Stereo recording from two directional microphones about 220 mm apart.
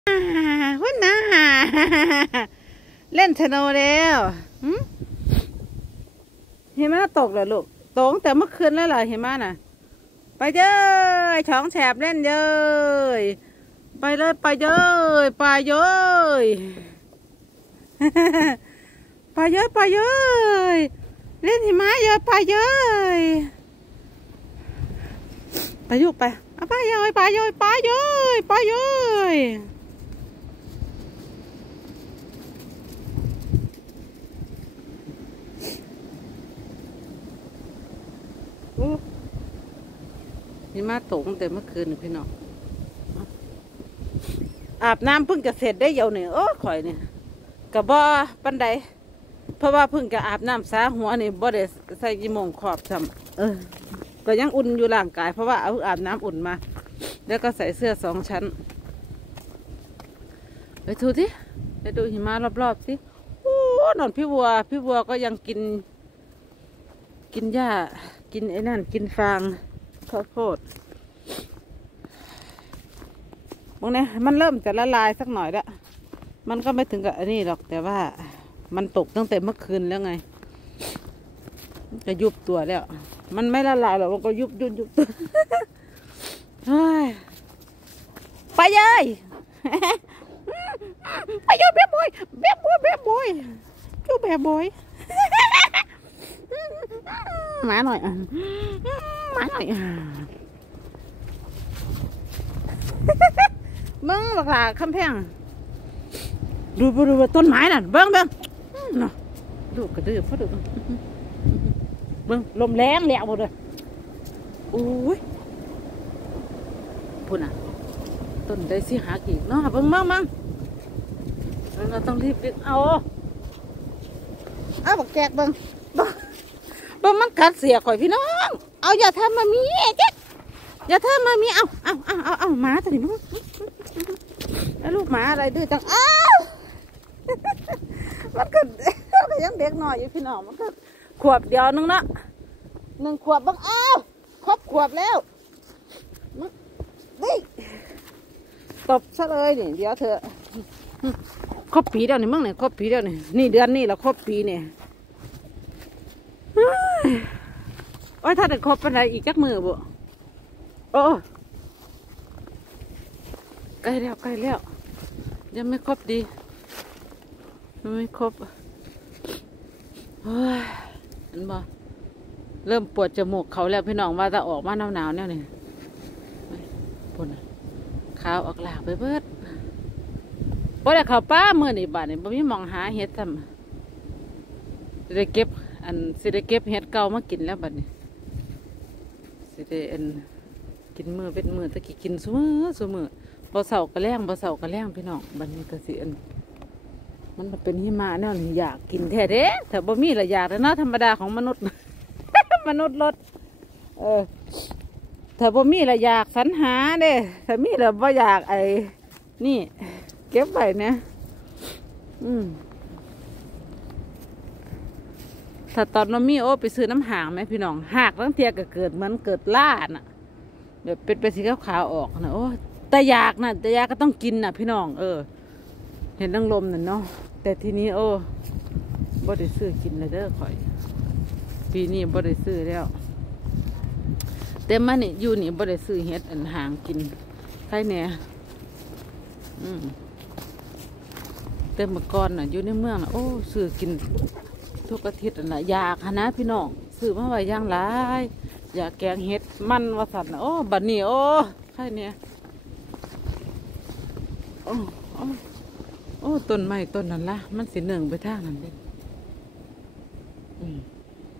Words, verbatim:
คุณน้าเล่นชโนแล้วเห็นไหมตกเหรอลูกตกแต่เมื่อคืนแล้วเหรอเห็นไหมน่ะไปเย้ยช้องแฉบเล่นเย้ยไปเลยไปเย้ยไปเย้ยไปเย้ยไปเย้ยเล่นหิมะเย้ยไปเย้ยไปยุกไปเอาไปเย้ยไปเย้ยไปเย้ยไปเย้ยหิมะตกตั้งแต่เมื่อคืนนี่พี่น้องอาบน้ำเพิ่งจะเสร็จได้เยาเนี่ยโอ้ข่อยเนี่ยกระบอกปันไดเพราะว่าเพิ่งจะอาบน้ำสาหัวนี่บ่ได้ใส่ยีมงขอบซ้ำเออก็ยังอุ่นอยู่ร่างกายเพราะว่าเอาอาบน้ำอุ่นมาแล้วก็ใส่เสื้อสองชั้นไปดูสิไปดูหิมะรอบๆสิโอ้นอนพี่วัวพี่วัวก็ยังกินกินหญ้ากินไอ้นั่นกินฟางข้าวโพดพวกนี้มันเริ่มจะละลายสักหน่อยแล้วมันก็ไม่ถึงกับอันนี้หรอกแต่ว่ามันตกตั้งแต่เมื่อคืนแล้วไงจะยุบตัวแล้วมันไม่ละลายหรอกมันก็ยุบยุบยุบตัวไปเลยไปเลยแบบบอยแบบบอยแบบบอยจูแบบบอยมาหน่อยมาหน่อยมึงบักหลาคำแพงดูดูต้นไม้น่ะเบิ้งเบิ้งเนาะดูกระดือพอดูเบิ้งลมแรงแหลวหมดเลยโอ้ยพูดน่ะต้นได้สิหากี่เนาะเบิ้งมั่งมั่งเราต้องรีบดึงเอาเอาบักแจกเบิ้งเบิ้งมันกัดเสียข่อยพี่น้องเอาอย่าทำมามีเจ๊อย่าทำมามีเอาเอาเอาเอาเอาหมาตัวนี้มั้งแล้วลูกหมาอะไรดื้อจังอ้าวมันก็ยังเด็กหน่อยอยู่พี่น้องมันก็ขวบเดียวนึงนะหนึ่งขวบบ้างอ้าวครบขวบแล้วนี่ตบซะเลยนี่เดี๋ยวเธอครบปีเดียวนี่มั้งเนี่ยครบปีเดียวนี่นี่เดือนนี่เราครบปีเนี่ยโอ้ยถ้าจะครบเป็นไรอีกจักมือบ่โอ้ใกล้แล้วใกล้แล้วยังไม่ครบดียังไม่ครบเฮ้ยเห็นบ่เริ่มปวดจมูกเขาแล้วพี่น้องว่าจะออกมาหนาวๆเนี่ยนี่ปวดขาวออกหลากไปเบิดเพราะแต่เขาป้าเมื่อนี่บ้านนี่บ่มีมองหาเห็ดทำจะได้เก็บอันสิได้เก็บเห็ดเก่ามากินแล้วบ้านนี้สิได้อันกินมือเป็นมือตะกี้กินซุ้มซุ้มบ่เสาก็แรงบ่เสาก็แรงพี่น้องบัดนี้ก็สิอันมันเป็นหิมะแนวนี้อยากกินแท้เด้แต่บ่มีละอยากแล้วเนาะธรรมดาของมนุษย์ มนุษย์รถเออถ้าบ่มีละอยากสรรหาเด้ถ้ามีละบ่อยากไอ้นี่เก็บไว้เนี่ยอืมถ้าตอนน้องมีโอไปซื้อน้ำหางไหมพี่น้องหากตั้งเทียก็เกิดเหมือนเกิดล่าน่ะแบบเป็นเป็นสีขาวๆออกนะโอ้แต่อยากนะแต่อยากก็ต้องกินน่ะพี่น้องเออเห็นดังลมน่ะเนาะแต่ทีนี้โอ้บ่ได้ซื้อกินเลยเด้อข่อยปีนี้บ่ได้ซื้อแล้วแต่มันนี่อยู่นี่บ่ได้ซื้อเห็ดอันหางกินใครเนี่ยอืมเต็มเมื่อก่อนน่ะอยู่ในเมืองน่ะโอ้ซื้อกินทุกอาทิตย์น่ะอยากนะพี่น้องซื้อมาไว้ย่างหลายอยากแกงเห็ดมันว่าสัตว์นะโอ้บัดนี้โอ้ใครเนี่ยโอ้โอ้โอ้ต้นไม้ต้นนั้นละมันสีเหนืองไปทางนั้นเลย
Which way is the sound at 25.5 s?
15° left (ahead or behind).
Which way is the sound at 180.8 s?
5° left (ahead or behind).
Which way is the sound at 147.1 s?
15° right (ahead or behind).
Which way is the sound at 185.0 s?
5° left (ahead or behind).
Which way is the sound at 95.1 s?
Centre (ahead or behind).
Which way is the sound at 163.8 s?
Centre (ahead or behind).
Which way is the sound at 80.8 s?
5° left (ahead or behind).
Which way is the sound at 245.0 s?
Centre (ahead or behind).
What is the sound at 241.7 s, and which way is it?
Speech, centre (ahead or behind).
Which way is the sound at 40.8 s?
Centre (ahead or behind).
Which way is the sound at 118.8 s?
Centre (ahead or behind).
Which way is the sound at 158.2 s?
10° left (ahead or behind).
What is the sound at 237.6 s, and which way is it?
Speech, 5° right (ahead or behind).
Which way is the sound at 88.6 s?
Centre (ahead or behind).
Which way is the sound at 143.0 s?
15° right (ahead or behind).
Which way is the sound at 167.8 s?
5° right (ahead or behind).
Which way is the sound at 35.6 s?
10° left (ahead or behind).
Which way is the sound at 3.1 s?
Centre (ahead or behind).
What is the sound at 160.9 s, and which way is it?
Speech, centre (ahead or behind).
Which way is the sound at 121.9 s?
Centre (ahead or behind).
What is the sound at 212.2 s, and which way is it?
Speech, 15° right (ahead or behind).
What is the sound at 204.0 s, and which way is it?
Speech, 15° left (ahead or behind).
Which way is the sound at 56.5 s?
10° right (ahead or behind).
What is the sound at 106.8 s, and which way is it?
Speech, 10° left (ahead or behind).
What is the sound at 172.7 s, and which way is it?
Speech, 5° left (ahead or behind).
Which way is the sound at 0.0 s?
5° left (ahead or behind).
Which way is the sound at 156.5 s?
5° left (ahead or behind).